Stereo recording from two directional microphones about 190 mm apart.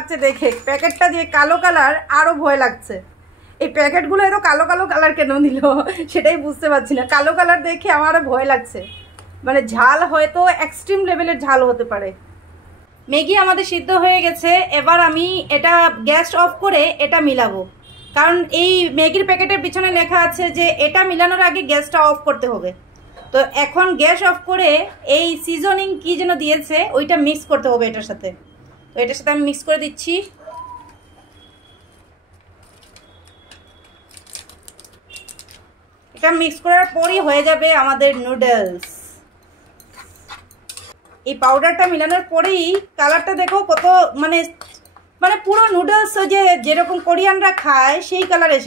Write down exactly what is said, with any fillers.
দেখে প্যাকেটটা দিয়ে কালো কালার আরো ভয় লাগছে। এই প্যাকেটগুলো এত কালো কালো কালার কেন দিল সেটাই বুঝতে পারছি না। কালো কালার দেখে আমার ভয় লাগছে, মানে ঝাল হয়তো এক্সট্রিম লেভেলের ঝাল হতে পারে। ম্যাগি আমাদের সিদ্ধ হয়ে গেছে, এবার আমি এটা গ্যাস অফ করে এটা মিলাবো, কারণ এই ম্যাগির প্যাকেটের পিছনে লেখা আছে যে এটা মিলানোর আগে গ্যাসটা অফ করতে হবে। তো এখন গ্যাস অফ করে এই সিজনিং কি যেন দিয়েছে ওইটা মিক্স করতে হবে এটার সাথে। তো এটার সাথে আমি মিক্স করে দিচ্ছি। এটা মিক্স করার পরই হয়ে যাবে আমাদের নুডলস। এই পাউডারটা মিলানোর পরেই কালারটা দেখো কত মানে মানে পুরো নুডলস যে যেরকম কোরিয়ানরা খায় সেই কালার এসে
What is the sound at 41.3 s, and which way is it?
A woman's voice, 20° right (ahead or behind).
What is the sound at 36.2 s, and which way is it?
A woman's voice, 15° right (ahead or behind).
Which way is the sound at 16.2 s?
15° right (ahead or behind).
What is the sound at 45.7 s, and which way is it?
A woman's voice, 15° right (ahead or behind).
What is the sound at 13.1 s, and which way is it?
A woman's voice, 20° right (ahead or behind).